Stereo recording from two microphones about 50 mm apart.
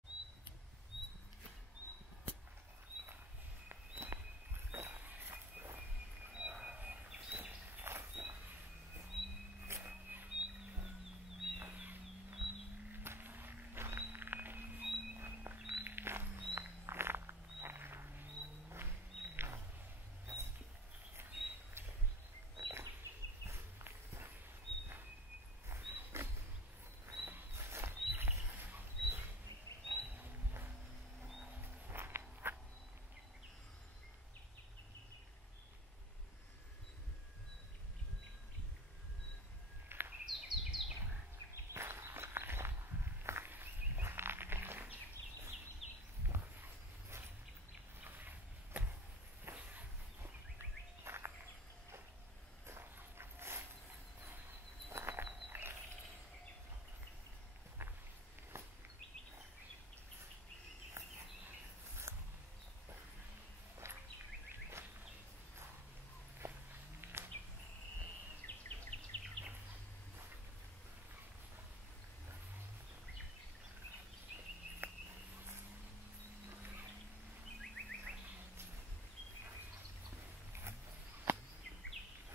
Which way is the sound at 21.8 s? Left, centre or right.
Right.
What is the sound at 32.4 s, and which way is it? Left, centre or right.
Insect, right.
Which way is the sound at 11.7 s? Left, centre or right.
Right.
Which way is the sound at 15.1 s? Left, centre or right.
Right.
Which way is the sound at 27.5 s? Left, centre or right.
Right.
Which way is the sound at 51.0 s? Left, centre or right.
Right.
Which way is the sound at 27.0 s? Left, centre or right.
Right.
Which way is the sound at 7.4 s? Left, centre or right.
Right.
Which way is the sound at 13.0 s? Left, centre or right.
Right.